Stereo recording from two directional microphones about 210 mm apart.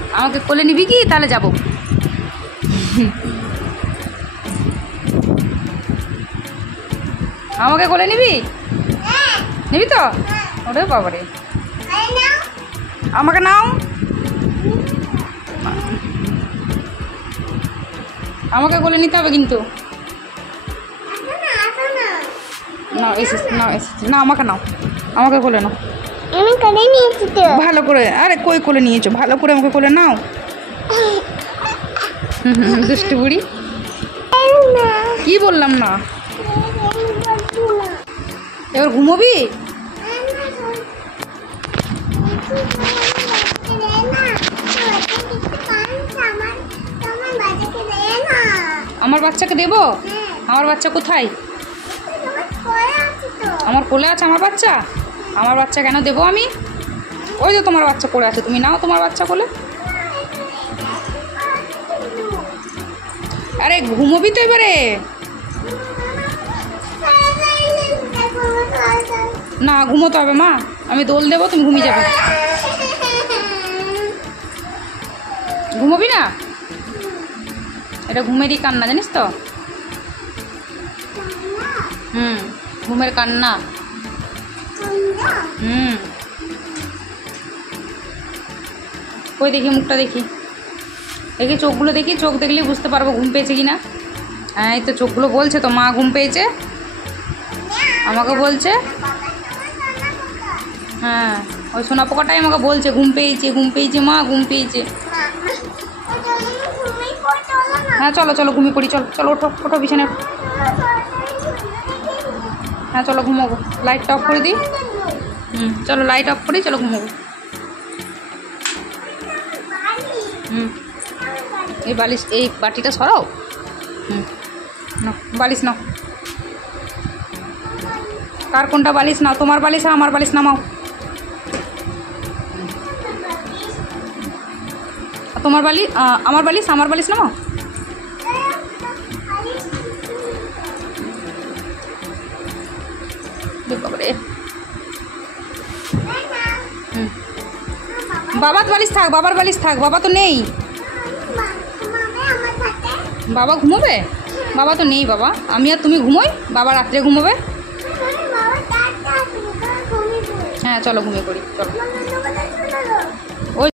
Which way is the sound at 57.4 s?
25° right (ahead or behind).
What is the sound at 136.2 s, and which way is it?
A woman's voice, 10° right (ahead or behind).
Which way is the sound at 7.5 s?
15° right (ahead or behind).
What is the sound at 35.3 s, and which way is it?
A woman's voice, 45° right (ahead or behind).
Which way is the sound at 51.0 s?
50° right (ahead or behind).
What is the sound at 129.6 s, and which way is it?
A man's voice, 30° right (ahead or behind).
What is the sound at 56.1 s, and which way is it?
Speech, 20° right (ahead or behind).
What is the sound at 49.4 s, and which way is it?
A woman's voice, 35° right (ahead or behind).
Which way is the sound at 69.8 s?
25° right (ahead or behind).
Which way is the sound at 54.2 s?
35° right (ahead or behind).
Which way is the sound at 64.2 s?
45° right (ahead or behind).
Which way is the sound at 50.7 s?
25° right (ahead or behind).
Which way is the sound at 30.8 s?
20° right (ahead or behind).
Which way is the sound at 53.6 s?
30° right (ahead or behind).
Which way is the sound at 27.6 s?
40° right (ahead or behind).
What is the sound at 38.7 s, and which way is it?
A woman's voice, 15° right (ahead or behind).